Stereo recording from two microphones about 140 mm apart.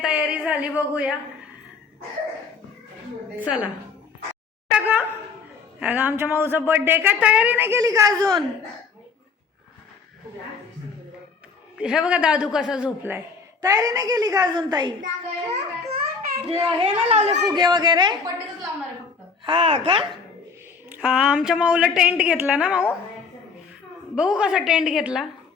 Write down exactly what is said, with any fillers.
तयारी झाली बघूया. चला का अगं आमच्या माऊचा बर्थडे काय तयारी नाही केली का अजून. हे बघा दादू कसा झोपलाय. तयारी नाही केली का अजून ताई. हे ना लावले फुगे वगैरे. हा का हा आमच्या माऊला टेंट घेतला ना माऊ. बघू कसा टेंट घेतला.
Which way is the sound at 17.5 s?
30° right (ahead or behind).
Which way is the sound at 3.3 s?
10° right (ahead or behind).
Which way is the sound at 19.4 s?
40° right (ahead or behind).